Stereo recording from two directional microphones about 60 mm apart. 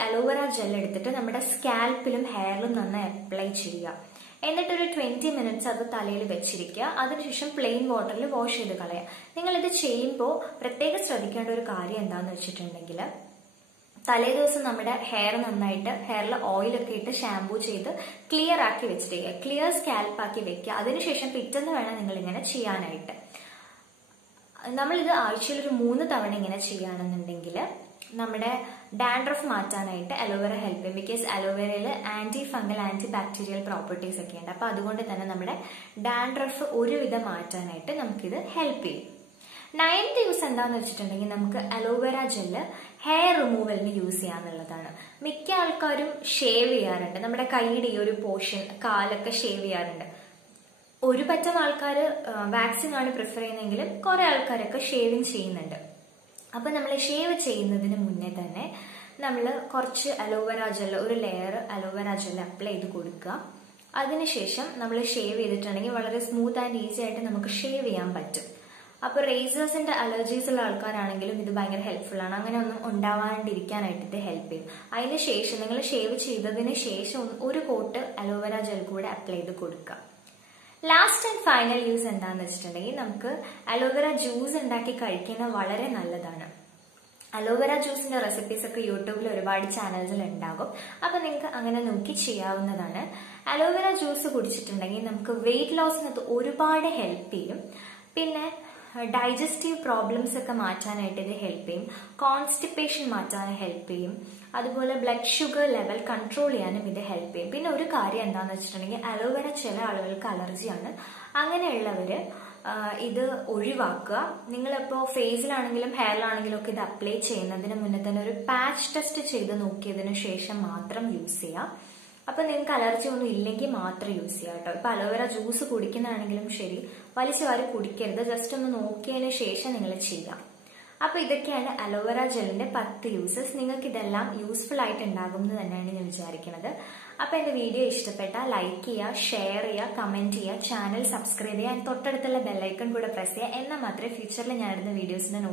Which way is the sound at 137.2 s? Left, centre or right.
Left.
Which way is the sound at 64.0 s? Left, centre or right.
Left.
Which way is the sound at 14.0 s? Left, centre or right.
Left.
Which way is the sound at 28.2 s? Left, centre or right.
Centre.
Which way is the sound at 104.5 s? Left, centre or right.
Left.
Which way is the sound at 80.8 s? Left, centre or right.
Left.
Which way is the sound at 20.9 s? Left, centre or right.
Left.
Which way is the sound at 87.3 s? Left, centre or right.
Left.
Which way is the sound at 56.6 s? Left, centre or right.
Left.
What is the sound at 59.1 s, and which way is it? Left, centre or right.
A woman's voice, left.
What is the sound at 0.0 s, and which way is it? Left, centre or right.
A woman's voice, left.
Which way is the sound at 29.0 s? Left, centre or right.
Left.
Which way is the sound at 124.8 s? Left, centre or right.
Left.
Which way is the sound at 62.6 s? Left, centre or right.
Left.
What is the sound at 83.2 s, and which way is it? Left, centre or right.
A woman's voice, left.